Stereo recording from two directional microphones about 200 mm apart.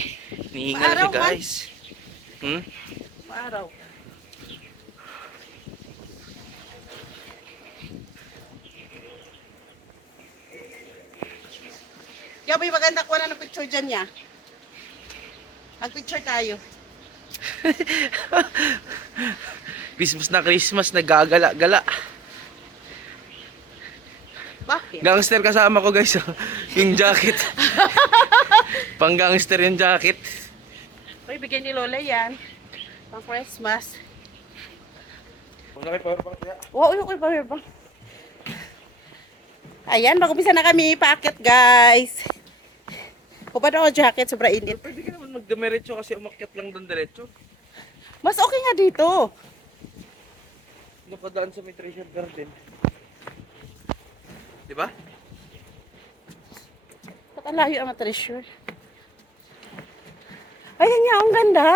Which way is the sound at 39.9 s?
20° left (ahead or behind).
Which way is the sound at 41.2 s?
15° left (ahead or behind).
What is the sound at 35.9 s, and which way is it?
Speech, 20° left (ahead or behind).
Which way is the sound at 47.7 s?
15° left (ahead or behind).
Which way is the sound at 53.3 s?
10° left (ahead or behind).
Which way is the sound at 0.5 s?
Centre (ahead or behind).